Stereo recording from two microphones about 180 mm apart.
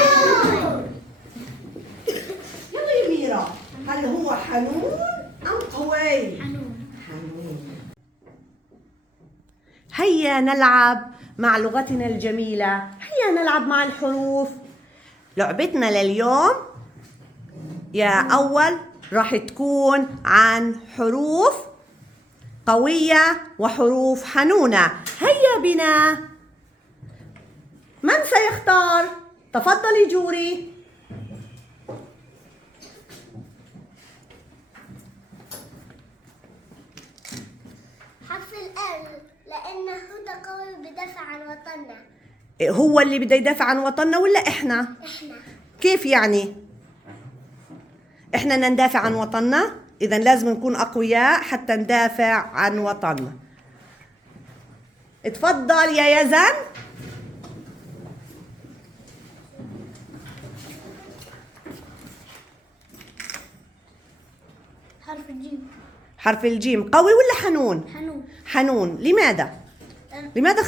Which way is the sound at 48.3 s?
Centre (ahead or behind).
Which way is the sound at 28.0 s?
10° left (ahead or behind).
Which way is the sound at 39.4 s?
10° left (ahead or behind).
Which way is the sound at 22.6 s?
5° left (ahead or behind).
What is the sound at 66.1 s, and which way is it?
A woman's voice, centre (ahead or behind).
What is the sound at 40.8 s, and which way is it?
A woman's voice, 5° left (ahead or behind).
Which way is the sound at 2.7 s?
20° right (ahead or behind).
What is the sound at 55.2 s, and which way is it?
A woman's voice, 5° left (ahead or behind).